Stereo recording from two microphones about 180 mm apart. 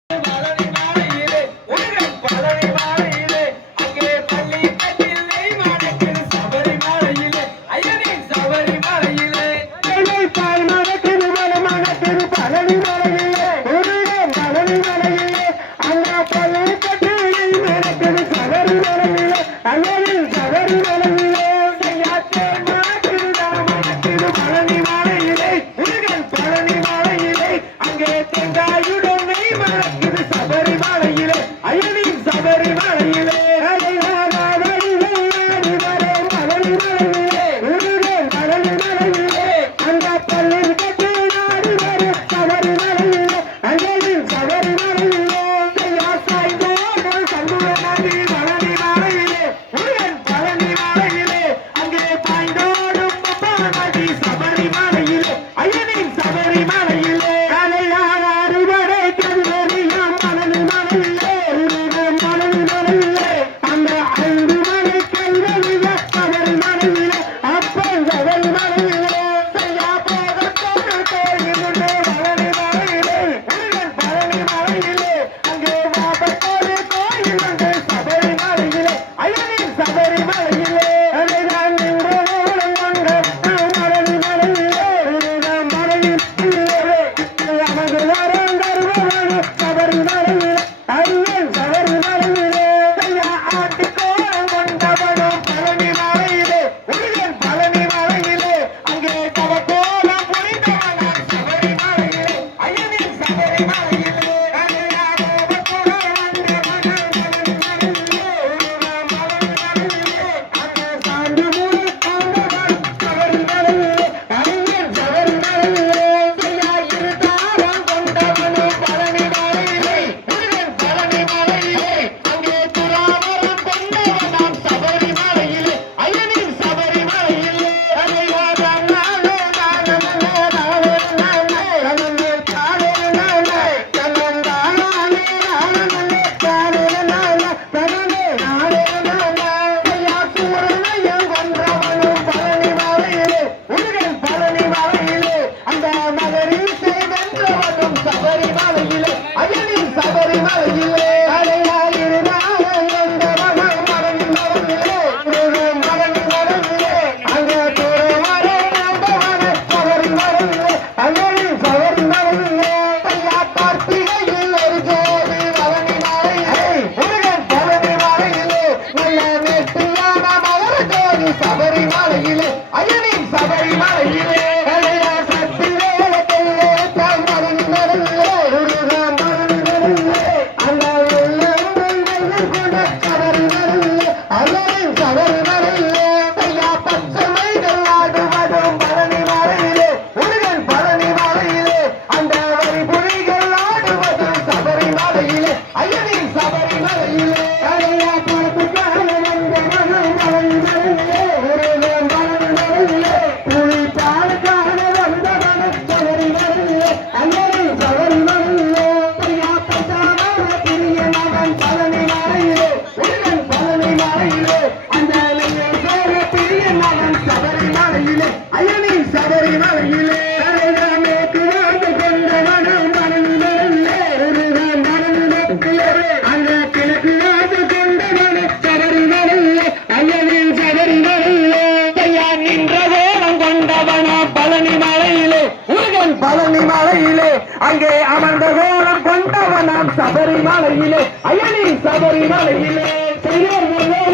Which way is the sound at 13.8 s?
25° left (ahead or behind).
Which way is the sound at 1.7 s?
25° right (ahead or behind).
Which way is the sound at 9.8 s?
30° left (ahead or behind).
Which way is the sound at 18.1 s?
35° left (ahead or behind).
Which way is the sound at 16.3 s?
25° left (ahead or behind).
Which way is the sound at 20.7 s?
20° left (ahead or behind).